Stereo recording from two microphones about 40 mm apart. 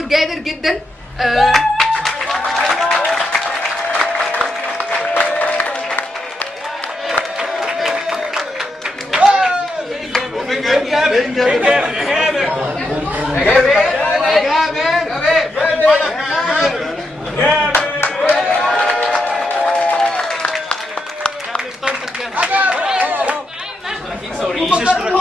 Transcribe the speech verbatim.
قادر جدا. آه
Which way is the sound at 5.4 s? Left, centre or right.
Left.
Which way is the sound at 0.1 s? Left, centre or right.
Centre.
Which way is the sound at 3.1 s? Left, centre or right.
Centre.